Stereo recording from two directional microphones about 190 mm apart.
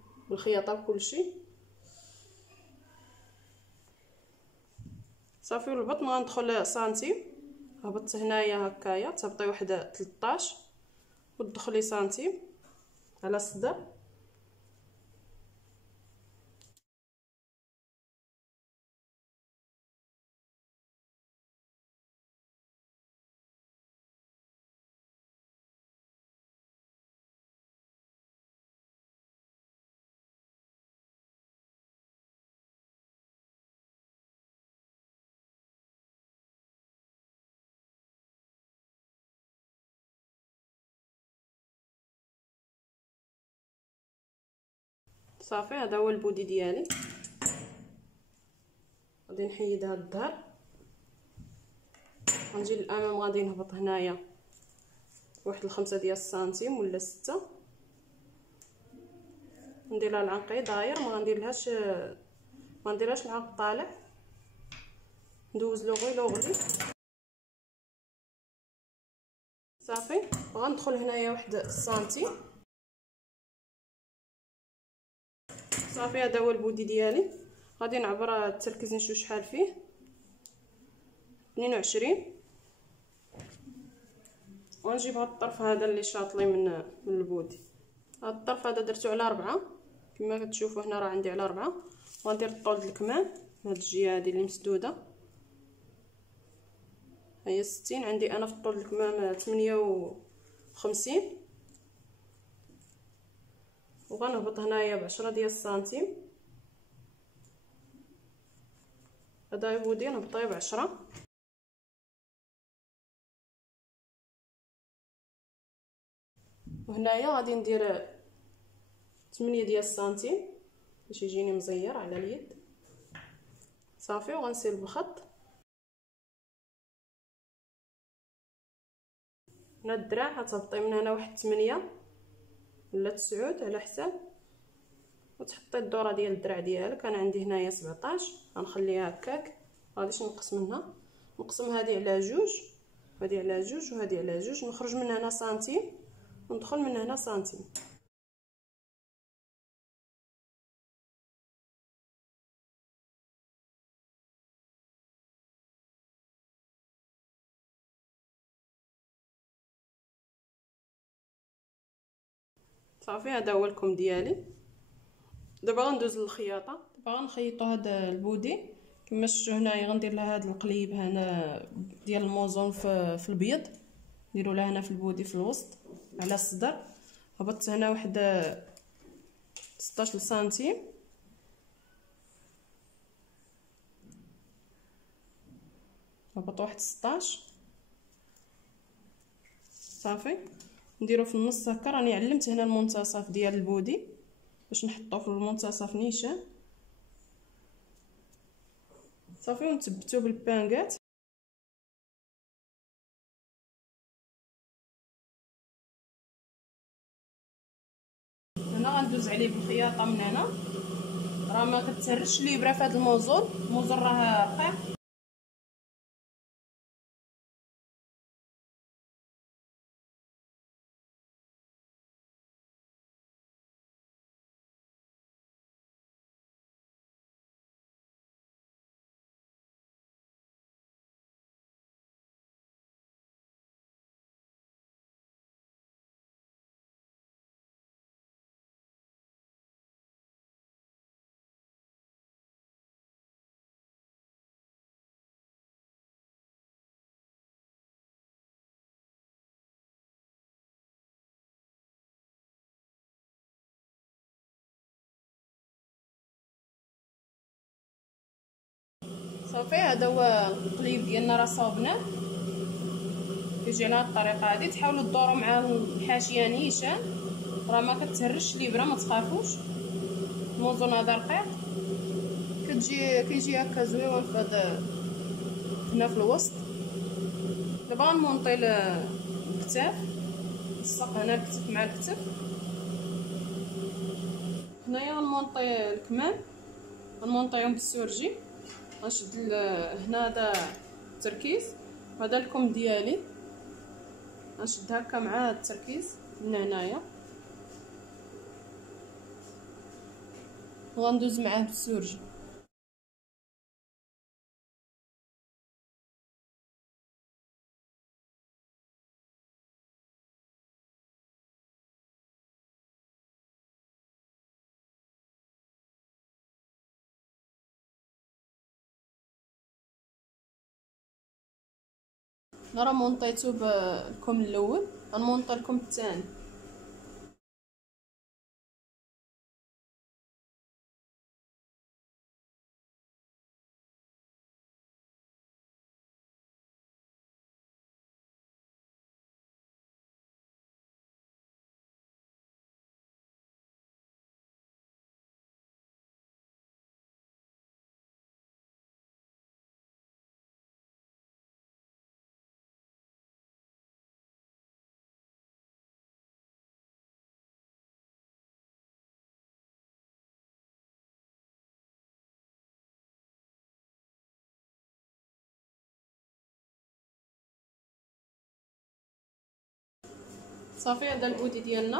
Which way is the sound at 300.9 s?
30° right (ahead or behind).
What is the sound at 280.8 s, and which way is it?
A woman's voice, 40° left (ahead or behind).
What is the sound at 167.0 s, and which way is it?
Speech, 35° left (ahead or behind).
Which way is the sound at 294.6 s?
20° right (ahead or behind).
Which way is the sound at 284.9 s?
25° right (ahead or behind).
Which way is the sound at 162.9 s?
5° right (ahead or behind).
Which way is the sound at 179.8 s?
50° left (ahead or behind).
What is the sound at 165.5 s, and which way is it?
Speech, centre (ahead or behind).